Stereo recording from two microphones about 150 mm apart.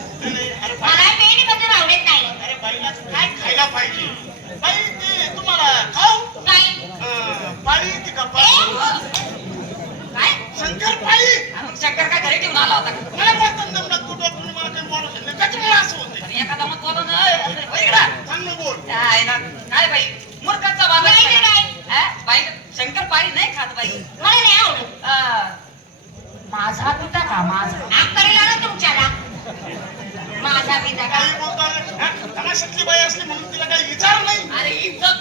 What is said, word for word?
मला पेंडी मधून आवडत नाही. अरे बाईला काय खायला पाहिजे? बाई ते तुम्हाला खाऊ काय पाळी ती का पाळी काय शंकर पाळी? शंकर काय घरी ठेवून आला होता का? मला वाटतं नमला तू डॉक्टर मला काही बोलू शकत नाही. त्याच्यामुळे असं होते. अरे एखादा मत बोलू ना इकडा चांगलं बोल. काय ना काय बाई मूर्खाचा बाबा नाही काय बाई शंकर पाळी नाही खात बाई. मला नाही आवडत. माझा पिता का माझा नाक करेला ना तुमच्याला माझा पिता का बोलतो. तमाशातली बाई असली म्हणून तिला काही विचार नाही. अरे इज्जत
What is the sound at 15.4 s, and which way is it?
A man's voice, 25° left (ahead or behind).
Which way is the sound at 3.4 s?
20° left (ahead or behind).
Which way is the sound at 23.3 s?
20° left (ahead or behind).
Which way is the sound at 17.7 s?
25° left (ahead or behind).